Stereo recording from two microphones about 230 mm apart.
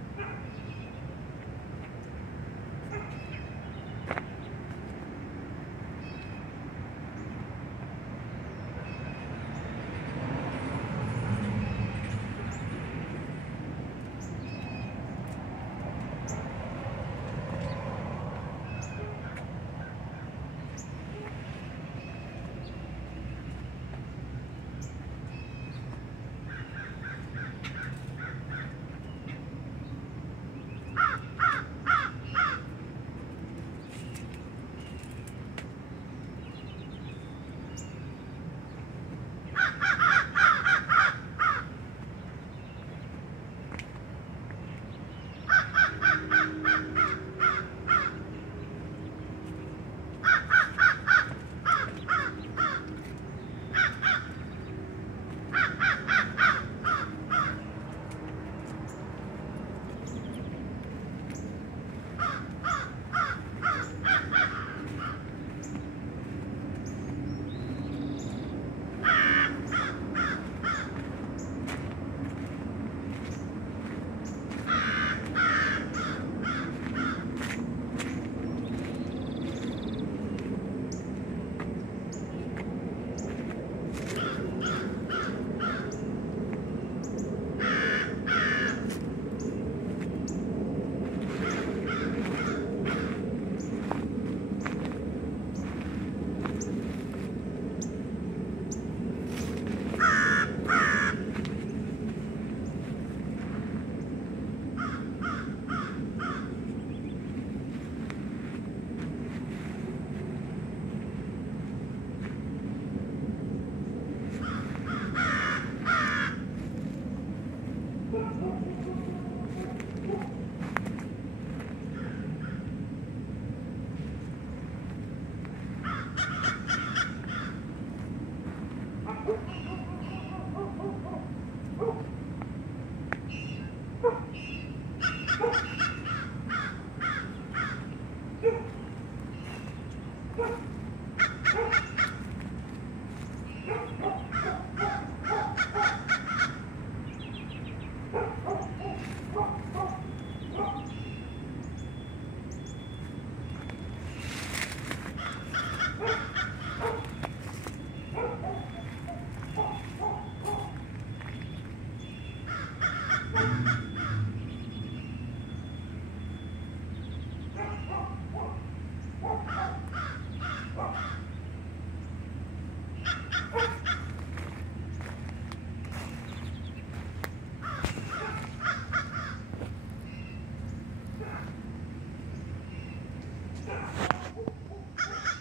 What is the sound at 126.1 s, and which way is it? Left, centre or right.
Fowl, left.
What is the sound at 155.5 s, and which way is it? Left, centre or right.
Crow, left.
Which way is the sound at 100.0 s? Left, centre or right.
Centre.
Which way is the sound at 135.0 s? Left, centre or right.
Left.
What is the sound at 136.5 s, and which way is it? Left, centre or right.
Crow, left.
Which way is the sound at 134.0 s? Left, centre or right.
Centre.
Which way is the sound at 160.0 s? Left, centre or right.
Left.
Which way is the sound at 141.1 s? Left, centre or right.
Left.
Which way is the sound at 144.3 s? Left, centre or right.
Left.